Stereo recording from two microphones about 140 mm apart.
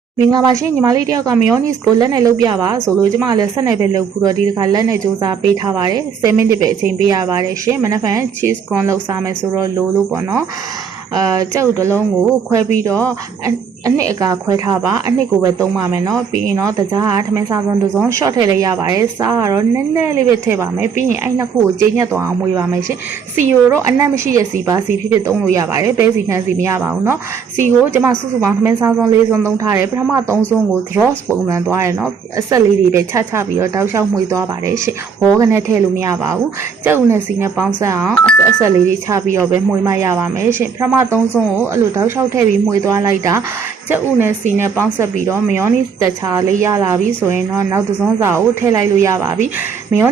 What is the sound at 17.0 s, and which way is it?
A woman's voice, 25° right (ahead or behind).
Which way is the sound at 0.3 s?
30° right (ahead or behind).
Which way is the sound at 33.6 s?
20° right (ahead or behind).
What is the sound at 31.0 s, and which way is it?
A woman's voice, 15° right (ahead or behind).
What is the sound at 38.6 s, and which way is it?
Speech, 20° right (ahead or behind).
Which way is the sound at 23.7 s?
20° right (ahead or behind).